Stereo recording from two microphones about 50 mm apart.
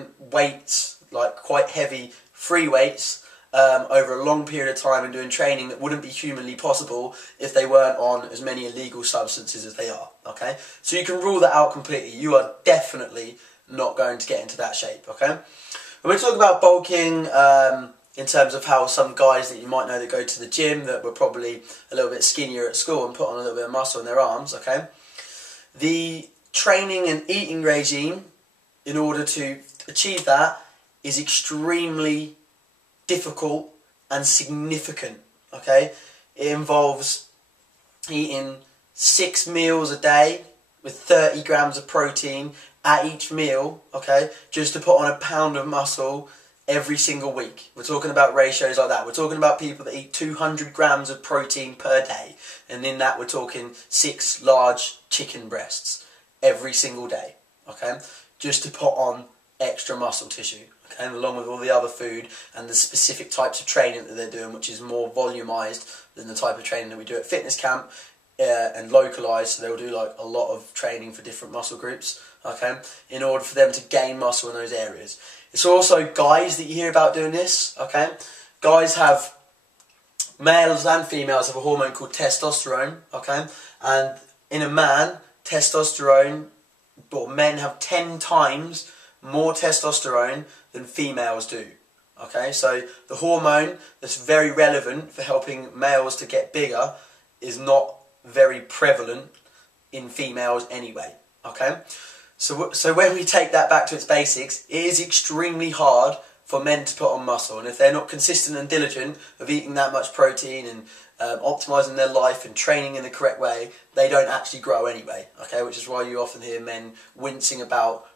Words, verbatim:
weights, like quite heavy free weights, um, over a long period of time and doing training that wouldn't be humanly possible if they weren't on as many illegal substances as they are, okay? So you can rule that out completely. You are definitely not going to get into that shape, okay? When we talk about bulking, um, in terms of how some guys that you might know that go to the gym that were probably a little bit skinnier at school and put on a little bit of muscle in their arms, okay? The training and eating regime in order to achieve that is extremely difficult and significant, okay? It involves eating six meals a day with thirty grams of protein at each meal, okay, just to put on a pound of muscle every single week. We're talking about ratios like that. We're talking about people that eat two hundred grams of protein per day, and in that we're talking six large chicken breasts every single day, okay, just to put on extra muscle tissue, okay, and along with all the other food and the specific types of training that they're doing, which is more volumized than the type of training that we do at fitness camp, uh, and localized, so they'll do like a lot of training for different muscle groups, okay, in order for them to gain muscle in those areas. It's also guys that you hear about doing this, okay? Guys have, males and females have a hormone called testosterone, okay? And in a man, testosterone, or men have ten times more testosterone than females do, okay? So the hormone that's very relevant for helping males to get bigger is not very prevalent in females anyway, okay? So, so when we take that back to its basics, it is extremely hard for men to put on muscle, and if they're not consistent and diligent of eating that much protein and um, optimising their life and training in the correct way, they don't actually grow anyway, okay? Which is why you often hear men wincing about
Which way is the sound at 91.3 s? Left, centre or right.
Right.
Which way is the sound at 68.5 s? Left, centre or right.
Centre.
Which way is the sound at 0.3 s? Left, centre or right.
Centre.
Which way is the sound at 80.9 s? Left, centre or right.
Centre.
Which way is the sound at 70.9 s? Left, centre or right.
Centre.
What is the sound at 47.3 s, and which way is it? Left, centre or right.
Speech, centre.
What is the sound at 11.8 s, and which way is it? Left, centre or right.
Speech, right.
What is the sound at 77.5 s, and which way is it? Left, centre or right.
Speech, centre.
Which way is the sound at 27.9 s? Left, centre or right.
Centre.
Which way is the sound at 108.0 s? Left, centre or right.
Right.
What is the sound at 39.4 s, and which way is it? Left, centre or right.
Speech, centre.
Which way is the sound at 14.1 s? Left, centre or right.
Right.